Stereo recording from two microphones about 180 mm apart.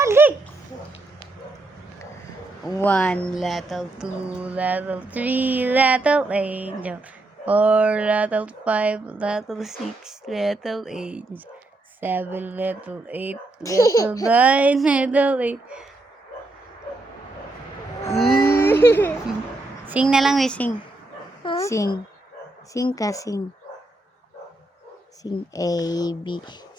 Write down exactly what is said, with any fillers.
One little, two little, three little angels, four little, five little, six little angels, seven little, eight little, nine little, eight. Mm. Sing na lang, we sing. Huh? Sing. Sing ka, sing. Sing A, B,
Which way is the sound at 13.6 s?
15° left (ahead or behind).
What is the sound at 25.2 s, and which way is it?
Speech, 20° left (ahead or behind).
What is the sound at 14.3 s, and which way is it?
Speech, 10° right (ahead or behind).